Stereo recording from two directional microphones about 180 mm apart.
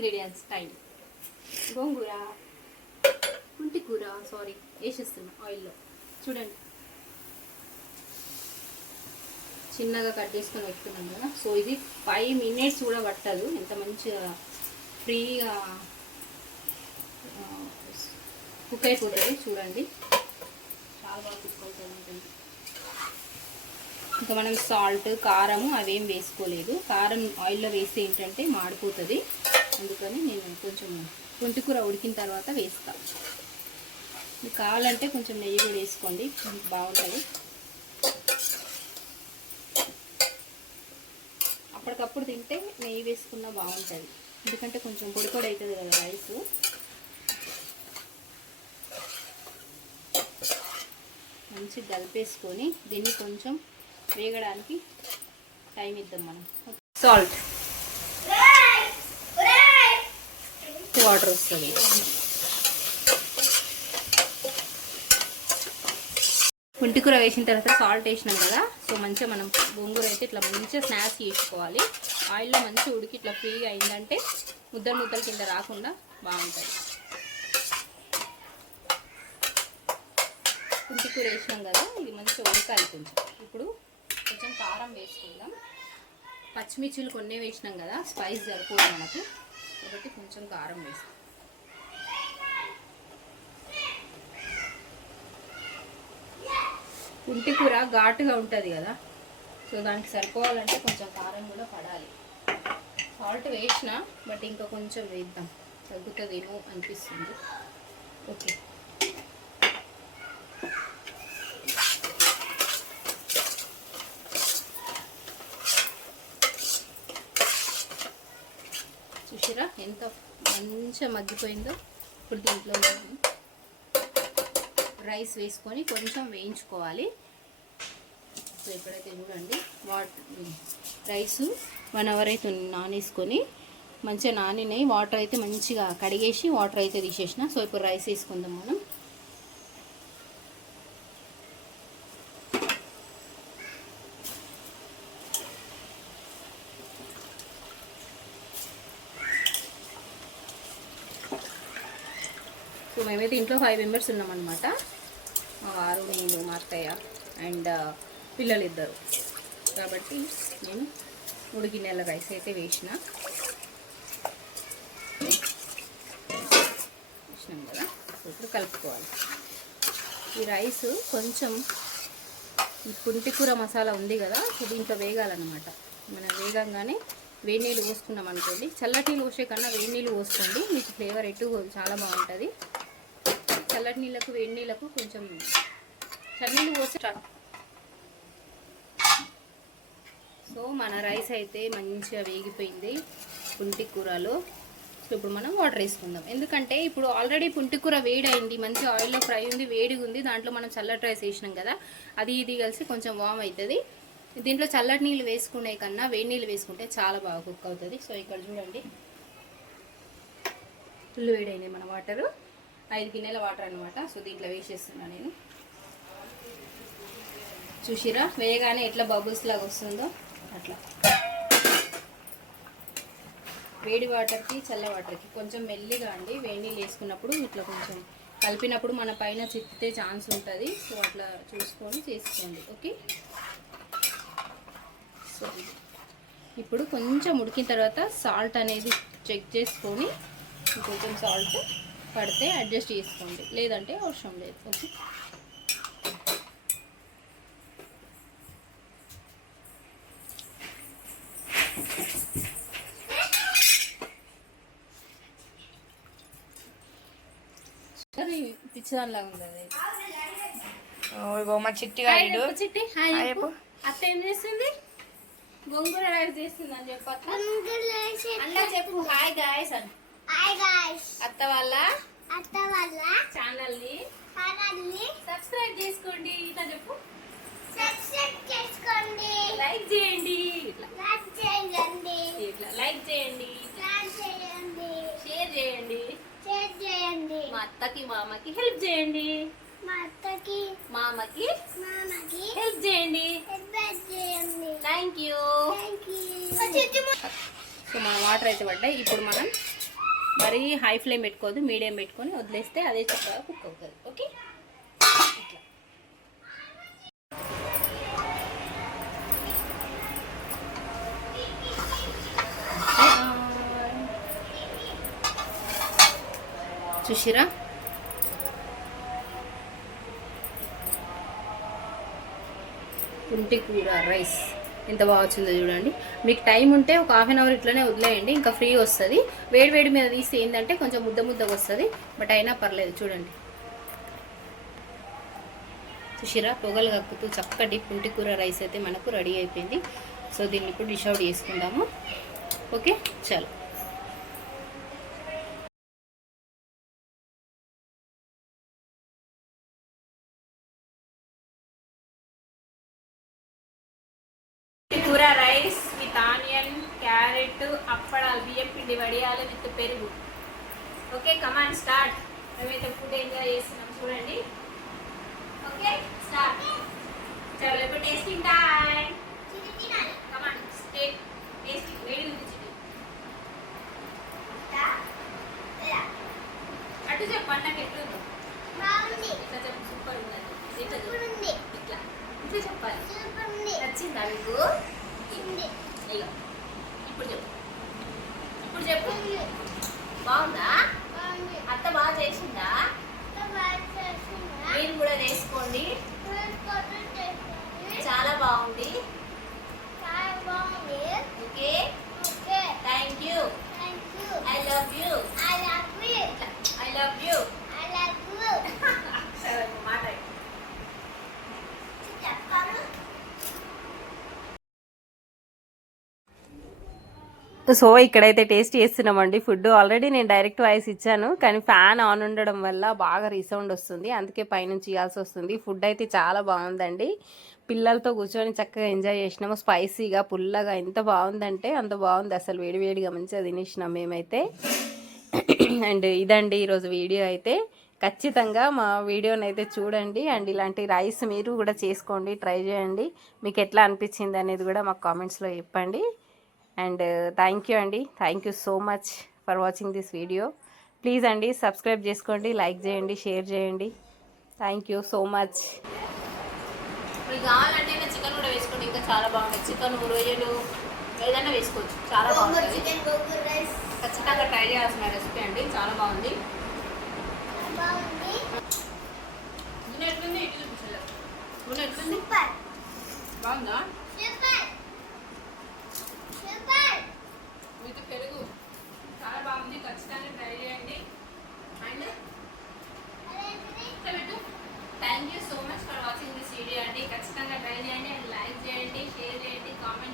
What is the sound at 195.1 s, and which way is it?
Speech, 55° right (ahead or behind).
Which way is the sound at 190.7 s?
50° right (ahead or behind).